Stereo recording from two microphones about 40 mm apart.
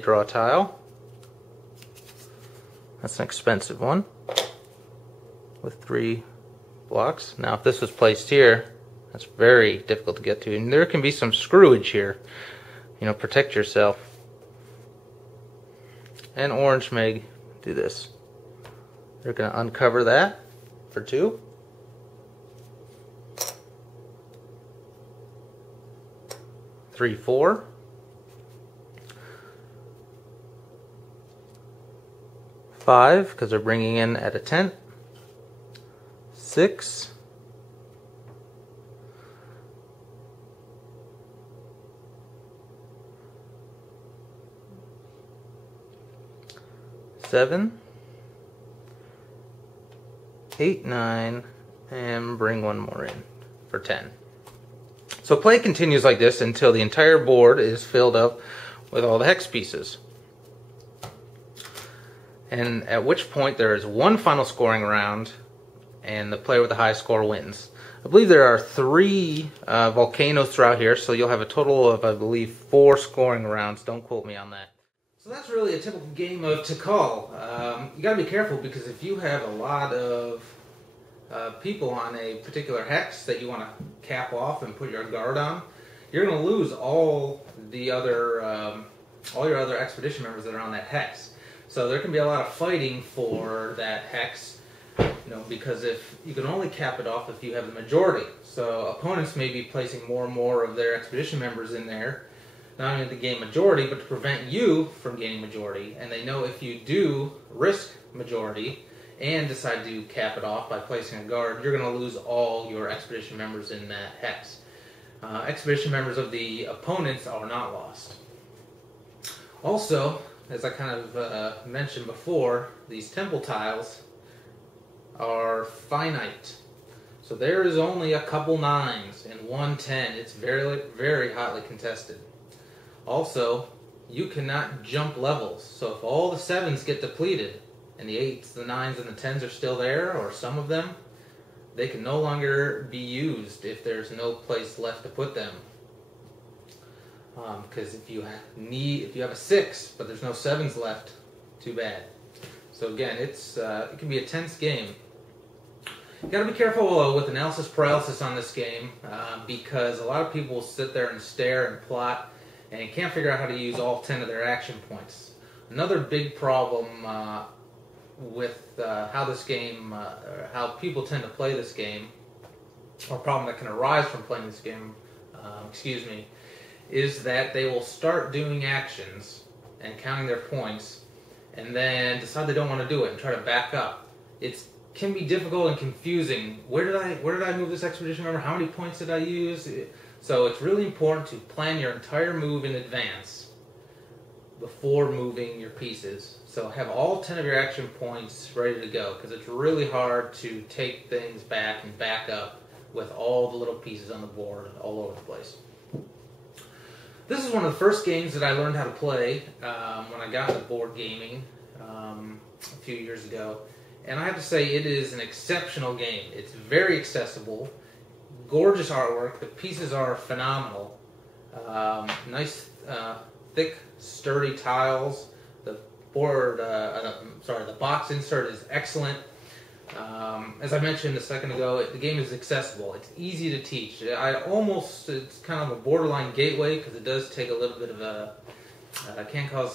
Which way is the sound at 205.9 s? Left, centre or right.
Right.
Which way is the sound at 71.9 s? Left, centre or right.
Centre.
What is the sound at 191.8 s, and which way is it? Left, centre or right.
Speech, centre.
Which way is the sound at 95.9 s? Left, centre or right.
Centre.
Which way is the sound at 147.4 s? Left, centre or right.
Centre.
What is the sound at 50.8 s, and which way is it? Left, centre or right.
Speech, centre.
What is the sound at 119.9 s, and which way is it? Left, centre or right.
Speech, centre.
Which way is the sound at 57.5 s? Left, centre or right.
Centre.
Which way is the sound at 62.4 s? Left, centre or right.
Centre.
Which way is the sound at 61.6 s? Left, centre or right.
Centre.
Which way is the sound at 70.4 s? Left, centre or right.
Centre.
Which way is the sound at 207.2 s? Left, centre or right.
Centre.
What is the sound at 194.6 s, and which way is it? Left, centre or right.
Speech, centre.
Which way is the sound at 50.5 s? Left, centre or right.
Centre.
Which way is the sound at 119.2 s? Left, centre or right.
Centre.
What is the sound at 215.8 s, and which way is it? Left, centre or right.
Speech, centre.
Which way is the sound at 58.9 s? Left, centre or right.
Centre.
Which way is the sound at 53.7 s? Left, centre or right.
Centre.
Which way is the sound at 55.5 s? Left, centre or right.
Centre.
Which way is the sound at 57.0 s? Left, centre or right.
Centre.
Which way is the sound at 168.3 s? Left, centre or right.
Centre.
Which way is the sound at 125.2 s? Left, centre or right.
Centre.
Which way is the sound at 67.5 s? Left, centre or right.
Centre.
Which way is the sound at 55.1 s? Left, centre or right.
Centre.